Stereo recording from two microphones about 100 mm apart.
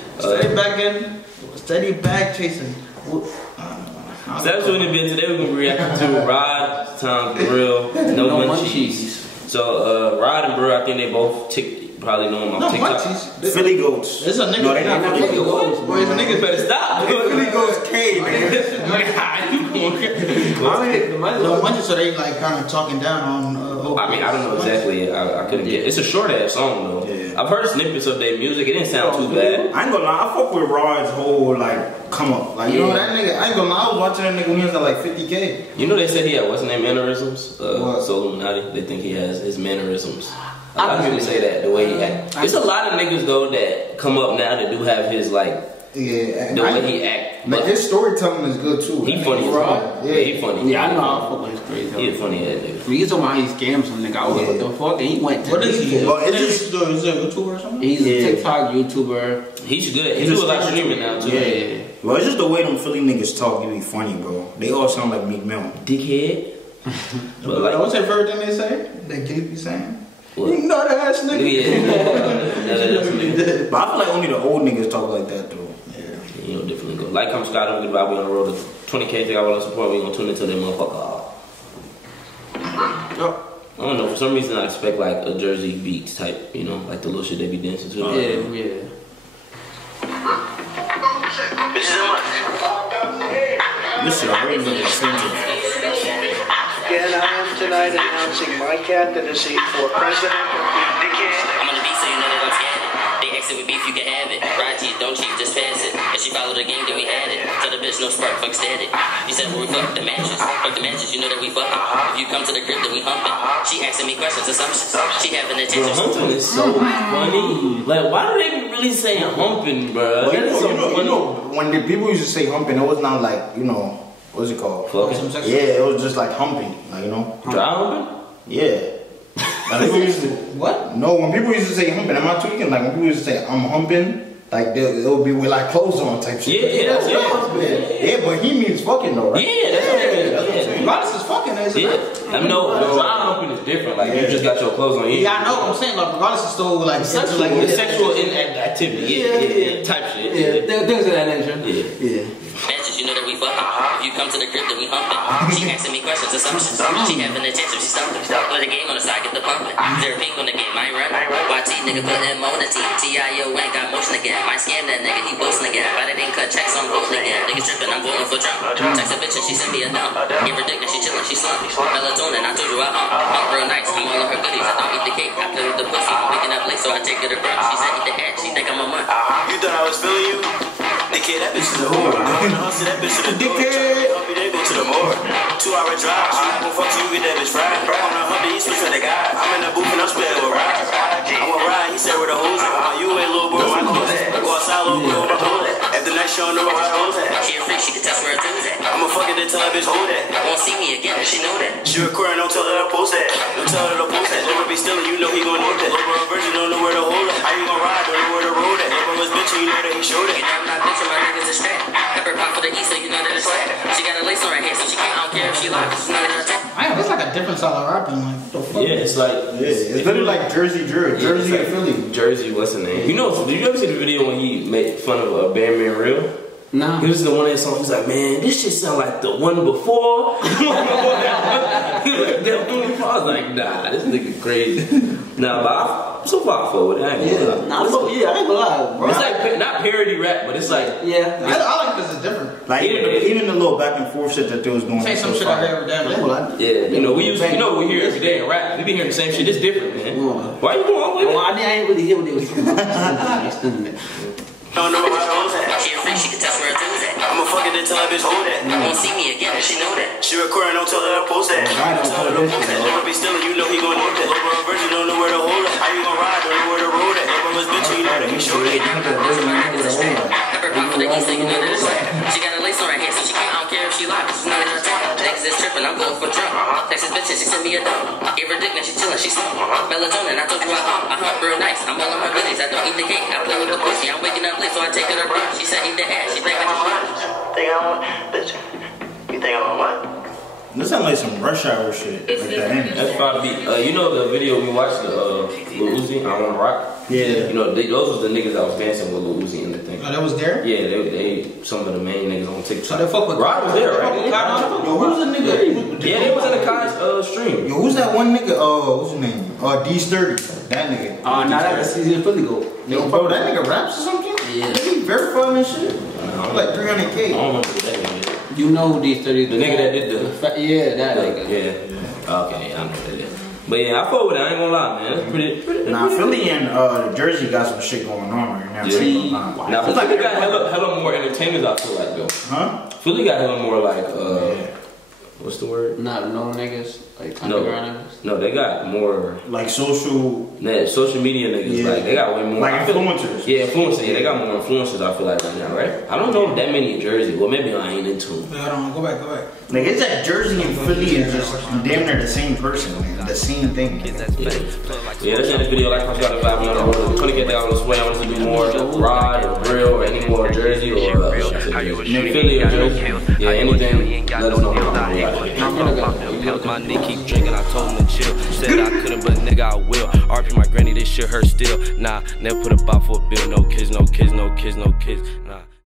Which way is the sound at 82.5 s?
Centre (ahead or behind).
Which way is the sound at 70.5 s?
5° left (ahead or behind).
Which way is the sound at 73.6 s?
20° right (ahead or behind).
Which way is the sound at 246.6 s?
20° left (ahead or behind).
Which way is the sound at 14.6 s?
15° right (ahead or behind).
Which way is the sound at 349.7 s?
10° right (ahead or behind).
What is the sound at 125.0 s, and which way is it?
A man's voice, 20° left (ahead or behind).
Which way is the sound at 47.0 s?
15° left (ahead or behind).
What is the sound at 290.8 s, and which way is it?
A man's voice, 20° right (ahead or behind).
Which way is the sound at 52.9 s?
5° right (ahead or behind).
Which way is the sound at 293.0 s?
20° left (ahead or behind).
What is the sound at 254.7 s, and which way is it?
Speech, centre (ahead or behind).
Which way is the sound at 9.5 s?
15° left (ahead or behind).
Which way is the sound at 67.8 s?
5° left (ahead or behind).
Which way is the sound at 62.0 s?
20° right (ahead or behind).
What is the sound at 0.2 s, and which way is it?
A man's voice, 10° left (ahead or behind).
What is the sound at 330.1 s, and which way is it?
A man's voice, 15° left (ahead or behind).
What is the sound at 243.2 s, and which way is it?
A man's voice, 20° right (ahead or behind).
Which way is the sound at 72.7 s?
15° left (ahead or behind).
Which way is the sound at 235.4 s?
20° left (ahead or behind).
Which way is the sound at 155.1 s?
Centre (ahead or behind).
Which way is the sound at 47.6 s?
10° right (ahead or behind).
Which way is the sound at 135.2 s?
10° right (ahead or behind).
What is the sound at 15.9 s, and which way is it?
A man's voice, 5° left (ahead or behind).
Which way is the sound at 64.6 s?
20° right (ahead or behind).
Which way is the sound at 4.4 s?
15° left (ahead or behind).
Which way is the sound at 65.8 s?
15° left (ahead or behind).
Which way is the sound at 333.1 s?
15° left (ahead or behind).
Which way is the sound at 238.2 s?
Centre (ahead or behind).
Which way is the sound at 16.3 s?
15° left (ahead or behind).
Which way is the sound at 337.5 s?
20° left (ahead or behind).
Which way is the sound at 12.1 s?
15° left (ahead or behind).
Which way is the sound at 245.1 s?
10° left (ahead or behind).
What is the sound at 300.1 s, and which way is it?
Speech, 5° left (ahead or behind).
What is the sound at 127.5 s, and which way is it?
A man's voice, 15° left (ahead or behind).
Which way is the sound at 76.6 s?
15° left (ahead or behind).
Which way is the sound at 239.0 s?
15° left (ahead or behind).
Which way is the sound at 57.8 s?
5° right (ahead or behind).